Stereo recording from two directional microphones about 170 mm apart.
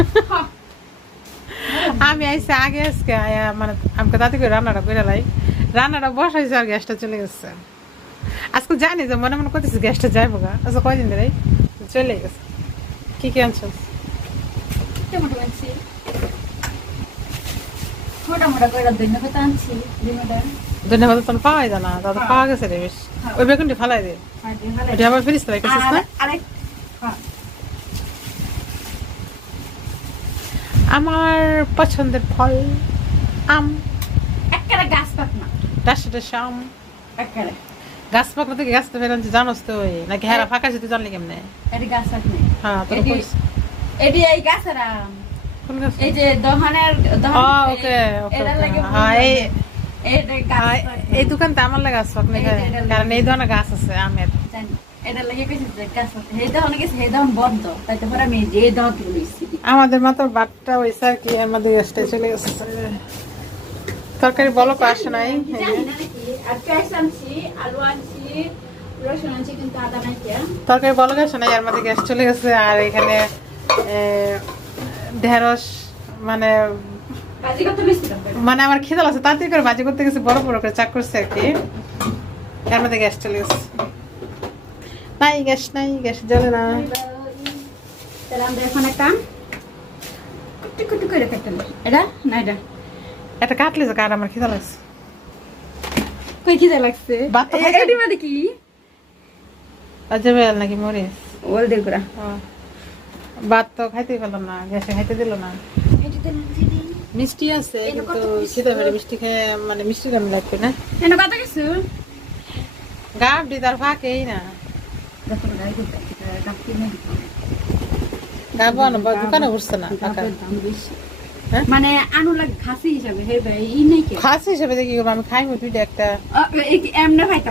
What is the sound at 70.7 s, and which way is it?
A woman's voice, 10° right (ahead or behind).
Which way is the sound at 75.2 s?
Centre (ahead or behind).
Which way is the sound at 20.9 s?
Centre (ahead or behind).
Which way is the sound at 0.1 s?
Centre (ahead or behind).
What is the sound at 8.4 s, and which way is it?
A woman's voice, centre (ahead or behind).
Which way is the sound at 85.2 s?
5° left (ahead or behind).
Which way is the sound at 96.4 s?
30° left (ahead or behind).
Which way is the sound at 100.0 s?
5° right (ahead or behind).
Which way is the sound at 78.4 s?
Centre (ahead or behind).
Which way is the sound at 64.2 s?
Centre (ahead or behind).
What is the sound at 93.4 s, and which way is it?
A woman's voice, 10° left (ahead or behind).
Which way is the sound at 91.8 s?
25° left (ahead or behind).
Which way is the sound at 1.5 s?
Centre (ahead or behind).